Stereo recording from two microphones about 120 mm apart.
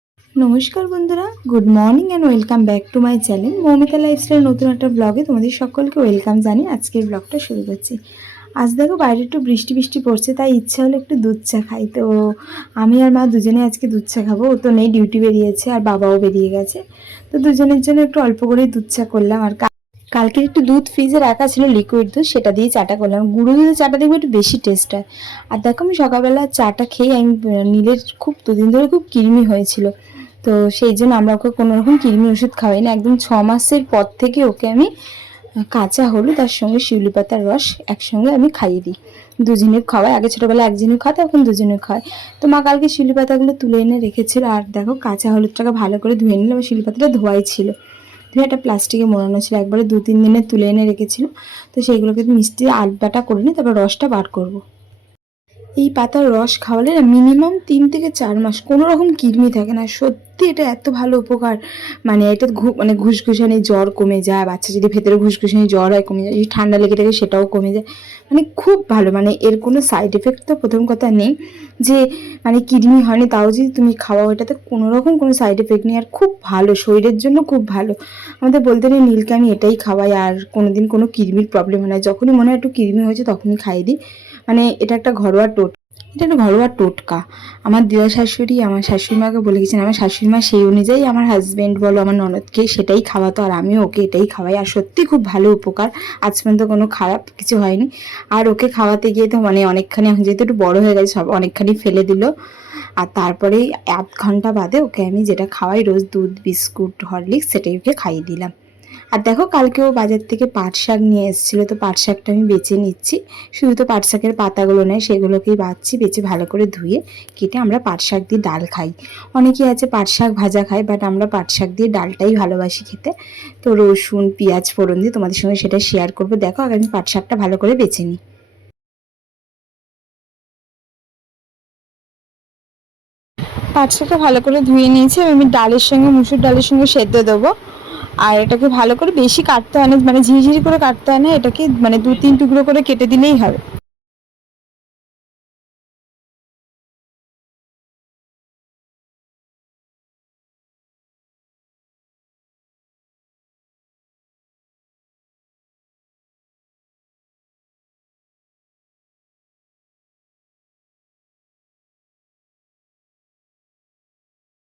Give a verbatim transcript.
নমস্কার বন্ধুরা, good morning and welcome back to my channel Moumita lifestyle. নতুন একটা ব্লগে তোমাদের সকলকে ওয়েলকাম জানিয়ে আজকের ব্লগটা শুরু করছি। আজ দেখো বাইরে একটু বৃষ্টি বৃষ্টি পড়ছে, তাই ইচ্ছা হলো একটু দুধ চা খাই। তো আমি আর মা দুজনে আজকে দুধ চা খাবো। ও তো নেই, ডিউটি বেরিয়েছে, আর বাবাও বেরিয়ে গেছে। তো দুজনের জন্য একটু অল্প করেই দুধ চা করলাম। আর কালকে একটু দুধ ফ্রিজে রাখা ছিল, লিকুইড দুধ, সেটা দিয়ে চাটা করলাম। গুঁড়ো দুধের চাটা দেখবো একটু বেশি টেস্ট হয়। আর দেখো আমি সকালবেলা চাটা খেয়ে আমি নীলের খুব দুদিন ধরে খুব কৃমি হয়েছিল, তো সেই জন্য আমরা ওকে কোনো রকম কৃমি ওষুধ খাওয়াই না। একদম ছ মাসের পর থেকে ওকে আমি কাঁচা হলুদ তার সঙ্গে শিউলি পাতার রস একসঙ্গে আমি খাইয়ে দিই। দুজনে খাওয়াই, আগে ছোটোবেলা একজনে খাওয়াতে, এখন দুজনে খাওয়াই। তো মা কালকে শিউলি পাতাগুলো তুলে এনে রেখেছিল। আর দেখো কাঁচা হলুদটাকে ভালো করে ধুয়ে নিলাম। শিউলি পাতাটা ধোয়াই ছিল, ধুয়ে একটা প্লাস্টিকে মোড়ানো ছিল, একবারে দু তিন দিনে তুলে এনে রেখেছিল। তো সেইগুলোকে মিষ্টি আলবাটা করে নিই, তারপর রসটা বার করবো। এই পাতার রস খাওয়ালে না মিনিমাম তিন থেকে চার মাস কোনো রকম কৃমি থাকে না। সত্যি এটা এত ভালো উপকার, মানে এটা মানে ঘুসঘুসানি জ্বর কমে যায়। বাচ্চা যদি ভেতরে ঘুসঘুসানি জ্বর হয় কমে যায়, যদি ঠান্ডা লেগে থাকে সেটাও কমে যায়। মানে খুব ভালো, মানে এর কোনো সাইড এফেক্ট তো প্রথম কথা নেই, যে মানে কৃমি হয়নি তাও যদি তুমি খাওয়াও এটাতে কোনো রকম কোনো সাইড এফেক্ট নেই। আর খুব ভালো, শরীরের জন্য খুব ভালো। আমাদের বলতে নেই, নীলকে আমি এটাই খাওয়াই, আর কোনো দিন কোনো কৃমির প্রবলেম হয় না। যখনই মনে হয় একটু কৃমি হয়েছে তখনই খাইয়ে দিই। মানে এটা একটা ঘরোয়া টোট এটা একটা ঘরোয়া টোটকা। আমার দিদা শাশুড়ি আমার শাশুড়ি মাকে বলে গেছেন, আমার শাশুড়ি মা সেই অনুযায়ী আমার হাজব্যান্ড বলো আমার ননদকে সেটাই খাওয়াতো, আর আমিও ওকে এটাই খাওয়াই। আর সত্যি খুব ভালো উপকার, আজ পর্যন্ত কোনো খারাপ কিছু হয়নি। আর ওকে খাওয়াতে গিয়ে তো মানে অনেকখানি, এখন যেহেতু একটু বড়ো হয়ে গেছে, সব অনেকখানি ফেলে দিল। আর তারপরে আধ ঘন্টা বাদে ওকে আমি যেটা খাওয়াই রোজ, দুধ বিস্কুট হরলিক্স, সেটাই ওকে খাইয়ে দিলাম। আর দেখো কালকেও বাজার থেকে পাট শাক নিয়ে এসেছিলো, তো পাট শাকটা আমি বেছে নিচ্ছি। শুধু তো পাট শাকের পাতাগুলো নেয়, সেগুলোকেই বাছছি, বেছে ভালো করে ধুয়ে কেটে আমরা পাট শাক দিয়ে ডাল খাই। অনেকেই আছে পাট শাক ভাজা খায়, বাট আমরা পাট শাক দিয়ে ডালটাই ভালোবাসি খেতে। তো রসুন পেঁয়াজ ফোড়ন দিয়ে তোমাদের সঙ্গে সেটা শেয়ার করবো। দেখো আগে আমি পাট শাকটা ভালো করে বেছে নিই। পাট শাকটা ভালো করে ধুয়ে নিয়েছি, আমি ডালের সঙ্গে মুসুর ডালের সঙ্গে সেদ্ধ দেবো। আর এটাকে ভালো করে বেশি কাটতে হয় না, মানে ঝিরিঝিরি করে কাটতে হয় না, এটাকে মানে দু তিন টুকরো করে কেটে দিলেই হবে।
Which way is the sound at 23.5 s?
30° right (ahead or behind).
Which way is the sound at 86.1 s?
45° right (ahead or behind).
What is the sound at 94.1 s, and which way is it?
A woman's voice, 25° right (ahead or behind).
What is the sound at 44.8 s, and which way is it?
Speech, 15° right (ahead or behind).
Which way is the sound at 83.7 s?
30° right (ahead or behind).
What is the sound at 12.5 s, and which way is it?
A woman's voice, 20° right (ahead or behind).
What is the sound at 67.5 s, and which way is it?
Speech, 25° right (ahead or behind).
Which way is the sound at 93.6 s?
25° right (ahead or behind).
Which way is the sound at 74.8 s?
10° right (ahead or behind).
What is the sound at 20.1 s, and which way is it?
Speech, 60° right (ahead or behind).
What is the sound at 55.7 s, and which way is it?
Speech, 30° right (ahead or behind).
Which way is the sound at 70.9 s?
30° right (ahead or behind).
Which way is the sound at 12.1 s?
5° right (ahead or behind).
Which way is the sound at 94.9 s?
40° right (ahead or behind).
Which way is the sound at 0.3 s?
30° right (ahead or behind).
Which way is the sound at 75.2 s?
25° right (ahead or behind).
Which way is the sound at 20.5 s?
40° right (ahead or behind).